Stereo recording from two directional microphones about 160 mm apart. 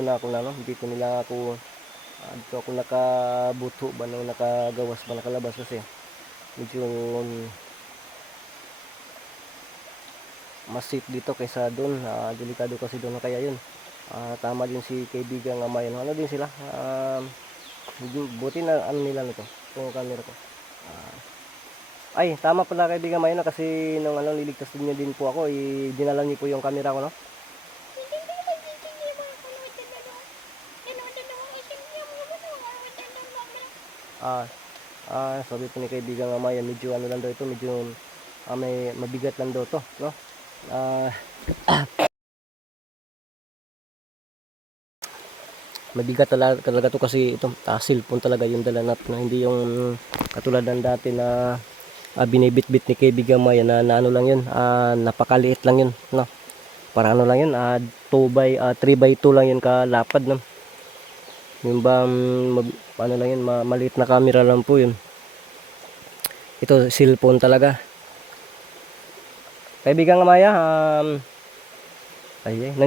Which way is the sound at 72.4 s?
5° right (ahead or behind).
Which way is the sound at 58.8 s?
25° right (ahead or behind).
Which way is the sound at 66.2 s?
65° right (ahead or behind).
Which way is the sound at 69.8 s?
10° right (ahead or behind).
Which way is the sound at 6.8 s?
15° right (ahead or behind).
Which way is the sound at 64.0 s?
25° right (ahead or behind).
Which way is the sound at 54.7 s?
25° right (ahead or behind).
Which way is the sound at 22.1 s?
15° right (ahead or behind).